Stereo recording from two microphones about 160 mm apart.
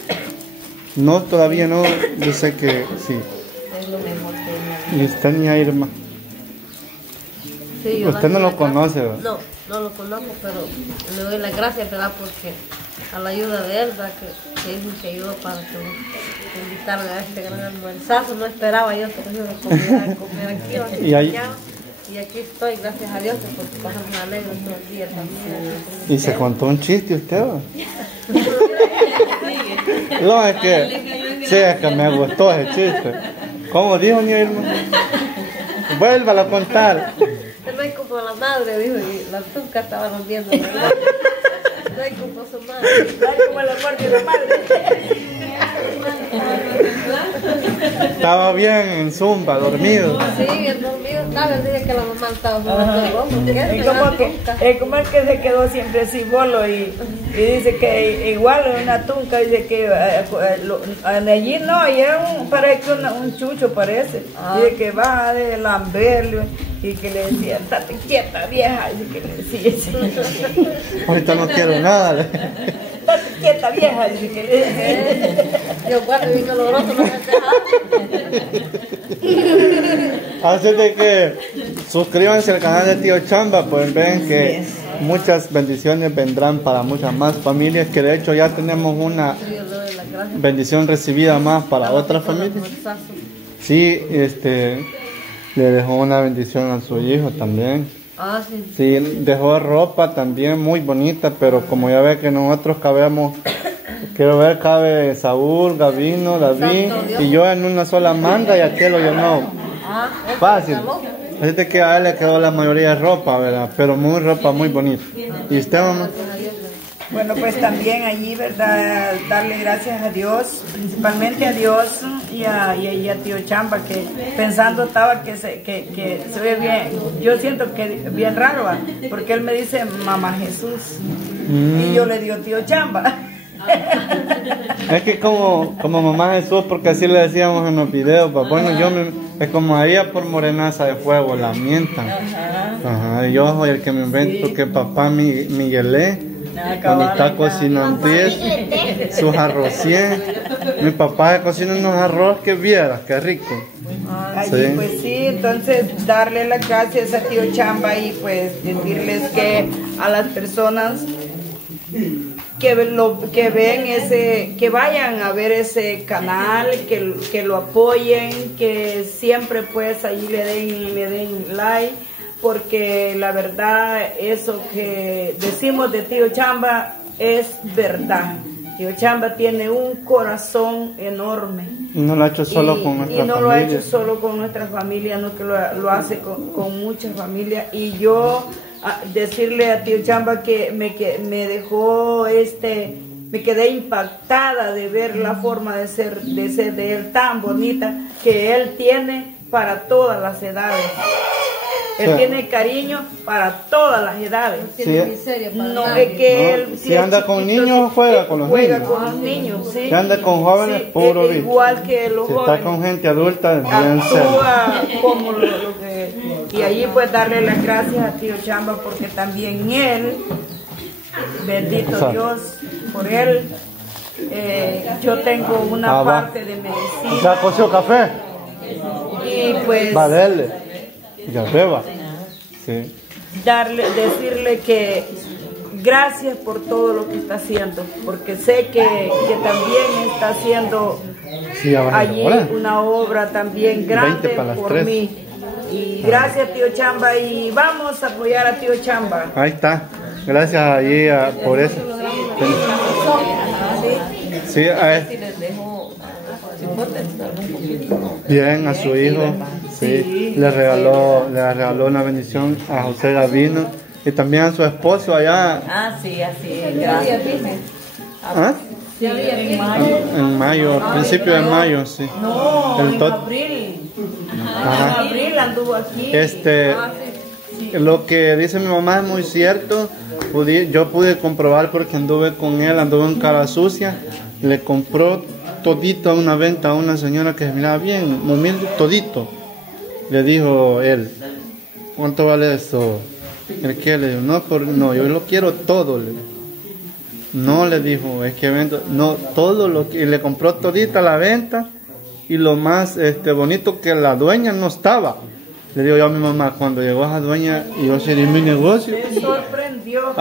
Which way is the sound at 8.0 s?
10° right (ahead or behind).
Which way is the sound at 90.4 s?
25° right (ahead or behind).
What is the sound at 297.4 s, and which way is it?
A man's voice, 30° right (ahead or behind).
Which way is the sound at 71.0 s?
25° right (ahead or behind).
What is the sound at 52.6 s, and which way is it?
A woman's voice, 15° right (ahead or behind).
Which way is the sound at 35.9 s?
15° right (ahead or behind).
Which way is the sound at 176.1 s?
15° right (ahead or behind).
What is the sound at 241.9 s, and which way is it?
A woman's voice, 10° right (ahead or behind).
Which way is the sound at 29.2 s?
35° right (ahead or behind).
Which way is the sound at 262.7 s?
10° right (ahead or behind).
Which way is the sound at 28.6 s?
15° right (ahead or behind).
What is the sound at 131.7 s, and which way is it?
Speech, 20° right (ahead or behind).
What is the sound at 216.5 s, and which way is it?
A woman's voice, 10° right (ahead or behind).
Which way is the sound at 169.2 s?
10° right (ahead or behind).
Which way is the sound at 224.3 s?
10° right (ahead or behind).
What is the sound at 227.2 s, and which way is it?
A woman's voice, 10° right (ahead or behind).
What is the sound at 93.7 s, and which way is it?
Speech, 20° right (ahead or behind).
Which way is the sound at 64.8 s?
15° right (ahead or behind).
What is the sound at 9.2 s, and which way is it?
Speech, centre (ahead or behind).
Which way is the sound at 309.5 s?
30° right (ahead or behind).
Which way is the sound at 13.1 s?
Centre (ahead or behind).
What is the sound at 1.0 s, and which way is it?
Speech, 20° right (ahead or behind).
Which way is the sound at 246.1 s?
15° right (ahead or behind).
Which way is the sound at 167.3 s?
5° right (ahead or behind).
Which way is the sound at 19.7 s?
20° right (ahead or behind).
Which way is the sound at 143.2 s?
20° right (ahead or behind).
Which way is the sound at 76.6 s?
10° right (ahead or behind).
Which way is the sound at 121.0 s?
10° right (ahead or behind).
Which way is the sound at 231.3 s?
15° right (ahead or behind).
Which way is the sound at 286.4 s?
30° right (ahead or behind).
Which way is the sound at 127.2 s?
10° right (ahead or behind).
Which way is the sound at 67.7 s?
10° right (ahead or behind).